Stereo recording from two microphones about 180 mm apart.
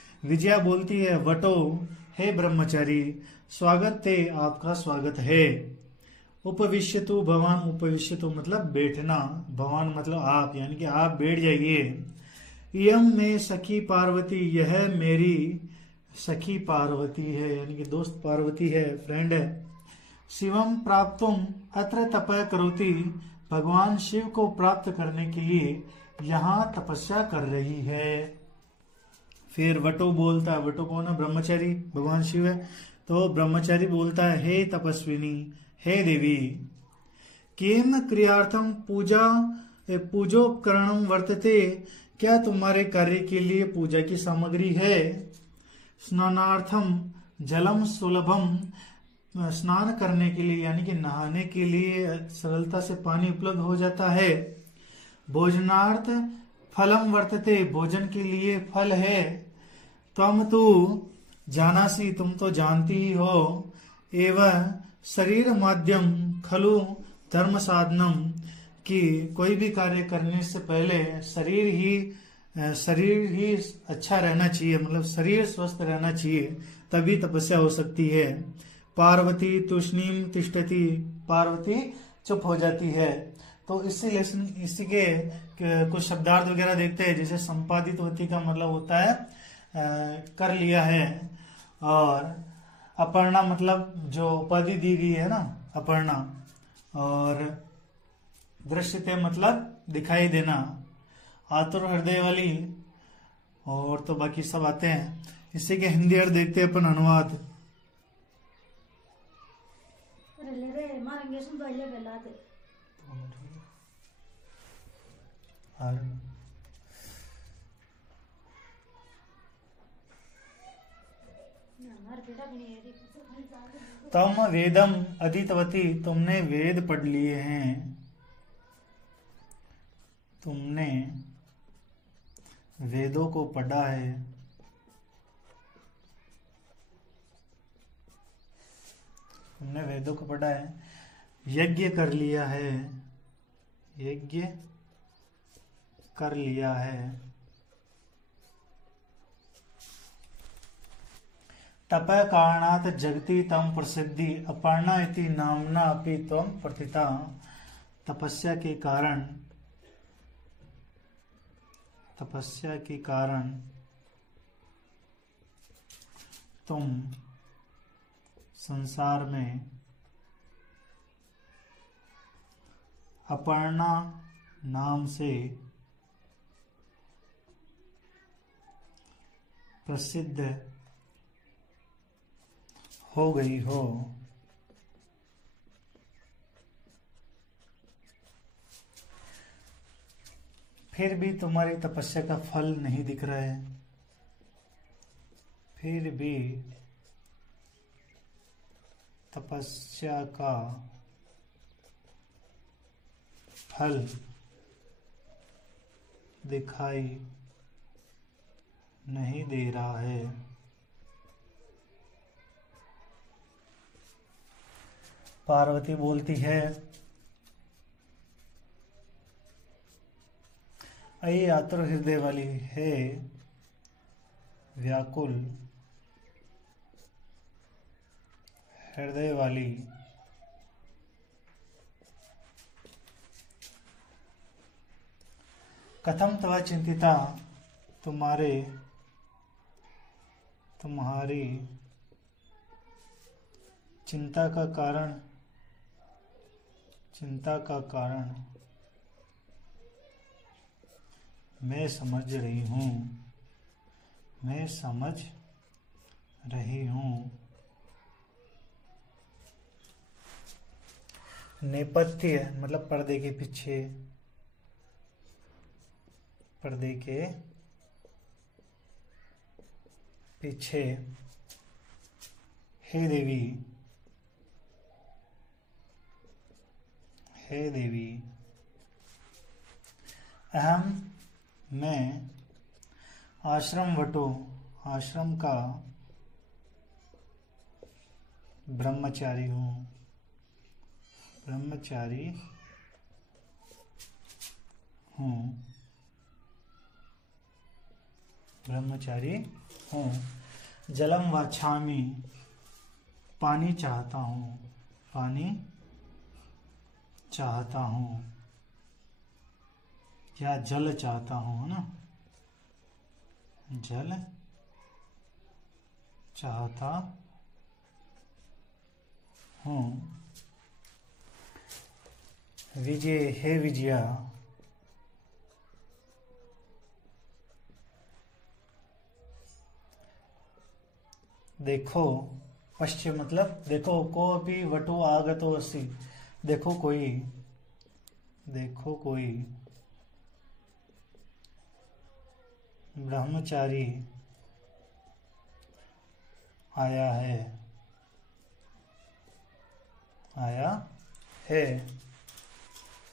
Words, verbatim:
विजया बोलती है, वटो हे ब्रह्मचारी, स्वागत ते आपका स्वागत है। उपविश्यतु भवान, उपविश्यतु मतलब बैठना, भवान मतलब आप, यानी कि आप बैठ जाइए। इयम में सखी पार्वती, यह मेरी सखी पार्वती है, यानी कि दोस्त पार्वती है, फ्रेंड है। शिवम प्राप्तुम अत्र तपः करोति, भगवान शिव को प्राप्त करने के लिए यहाँ तपस्या कर रही है। फिर वटो बोलता है, वटो कौन है? ब्रह्मचारी, भगवान शिव है। तो ब्रह्मचारी बोलता है, हे तपस्विनी, हे देवी, किम क्रियार्थम पूजा पूजोपकरणम वर्तते, क्या तुम्हारे कार्य के लिए पूजा की सामग्री है? स्नानार्थम जलम सुलभम, स्नान करने के लिए यानी कि नहाने के लिए सरलता से पानी उपलब्ध हो जाता है। भोजनार्थ फलम वर्तते, भोजन के लिए फल है। त्वम तु जानासी, तुम तो जानती ही हो। एवं शरीर माध्यम खलु धर्म साधनम, कि कोई भी कार्य करने से पहले शरीर ही शरीर ही अच्छा रहना चाहिए, मतलब शरीर स्वस्थ रहना चाहिए, तभी तपस्या हो सकती है। पार्वती तुष्णीम तिष्ठति, पार्वती चुप हो जाती है। तो इसी लेसन इसी के कुछ शब्दार्थ वगैरह देखते हैं। जैसे संपादित होती का मतलब होता है आ, कर लिया है, और अपर्णा मतलब जो उपाधि दी गई है ना, अपर्णा, और दृश्यते मतलब दिखाई देना, आतुर हृदय वाली, और तो बाकी सब आते हैं। इसी के हिंदी अर्थ देखते हैं अपन, अनुवाद। तम वेदम अधीतवती, तुमने वेद पढ़ लिए हैं, तुमने वेदों को पढ़ा है। तुमने वेदों को पढ़ा है, यज्ञ कर लिया है, यज्ञ कर लिया है। तप कारणात् जगति तम प्रसिद्धि, अपर्णा इति नामना अपि त्वं प्रथिता, तपस्या के कारण तपस्या के कारण तुम संसार में अपर्णा नाम से प्रसिद्ध हो गई हो, फिर भी तुम्हारी तपस्या का फल नहीं दिख रहा है, फिर भी तपस्या का फल दिखाई नहीं दे रहा है। पार्वती बोलती है, अये आतुर हृदय वाली, है व्याकुल हृदय वाली, कथम तवा चिंतिता, तुम्हारे तुम्हारी चिंता का कारण चिंता का कारण मैं समझ रही हूँ मैं समझ रही हूँ। नेपथ्य मतलब पर्दे के पीछे, पर्दे के पीछे। हे देवी, हे देवी, अहम मैं आश्रम वटो, आश्रम का ब्रह्मचारी हूँ, ब्रह्मचारी हूँ, ब्रह्मचारी हूँ। जलम वाछामि, पानी चाहता हूँ, पानी चाहता हूँ, या जल चाहता हूँ ना, जल चाहता हूँ। विजय, हे विजया, देखो, पश्चिम मतलब देखो, को अपि वटो आगतो अस्ति, देखो कोई, देखो कोई ब्रह्मचारी आया है, आया है।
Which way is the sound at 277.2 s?
50° left (ahead or behind).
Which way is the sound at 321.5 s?
60° left (ahead or behind).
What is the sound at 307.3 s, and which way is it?
Speech, 40° left (ahead or behind).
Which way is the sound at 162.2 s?
40° left (ahead or behind).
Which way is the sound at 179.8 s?
45° left (ahead or behind).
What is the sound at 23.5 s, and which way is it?
Speech, 35° left (ahead or behind).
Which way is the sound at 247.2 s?
45° left (ahead or behind).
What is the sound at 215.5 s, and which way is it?
Speech, 60° left (ahead or behind).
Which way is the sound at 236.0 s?
50° left (ahead or behind).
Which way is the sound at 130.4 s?
55° left (ahead or behind).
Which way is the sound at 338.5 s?
50° left (ahead or behind).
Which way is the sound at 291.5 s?
50° left (ahead or behind).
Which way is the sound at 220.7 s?
55° left (ahead or behind).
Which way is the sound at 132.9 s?
55° left (ahead or behind).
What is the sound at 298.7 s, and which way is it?
Speech, 50° left (ahead or behind).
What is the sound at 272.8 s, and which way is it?
A man's voice, 50° left (ahead or behind).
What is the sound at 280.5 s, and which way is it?
Speech, 55° left (ahead or behind).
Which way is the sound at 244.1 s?
45° left (ahead or behind).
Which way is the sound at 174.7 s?
45° left (ahead or behind).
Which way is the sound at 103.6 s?
40° left (ahead or behind).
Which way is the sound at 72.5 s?
50° left (ahead or behind).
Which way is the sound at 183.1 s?
55° left (ahead or behind).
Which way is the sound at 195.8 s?
55° left (ahead or behind).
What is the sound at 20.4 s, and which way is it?
A man's voice, 35° left (ahead or behind).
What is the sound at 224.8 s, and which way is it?
A man's voice, 55° left (ahead or behind).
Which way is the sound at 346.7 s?
50° left (ahead or behind).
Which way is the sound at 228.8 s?
55° left (ahead or behind).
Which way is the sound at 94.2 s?
35° left (ahead or behind).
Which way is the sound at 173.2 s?
45° left (ahead or behind).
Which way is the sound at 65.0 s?
45° left (ahead or behind).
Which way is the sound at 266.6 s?
55° left (ahead or behind).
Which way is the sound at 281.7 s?
45° left (ahead or behind).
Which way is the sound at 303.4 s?
40° left (ahead or behind).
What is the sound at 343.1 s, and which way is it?
Speech, 50° left (ahead or behind).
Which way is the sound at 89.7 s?
40° left (ahead or behind).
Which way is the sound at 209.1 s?
45° left (ahead or behind).